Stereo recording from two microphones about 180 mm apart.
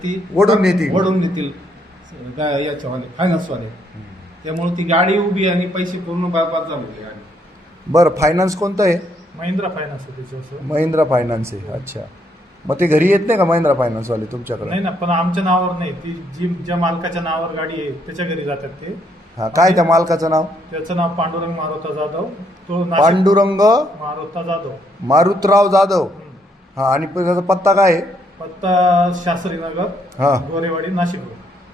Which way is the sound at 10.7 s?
10° right (ahead or behind).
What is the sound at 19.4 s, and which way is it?
A man's voice, 20° right (ahead or behind).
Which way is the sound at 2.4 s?
40° right (ahead or behind).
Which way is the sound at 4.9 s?
40° right (ahead or behind).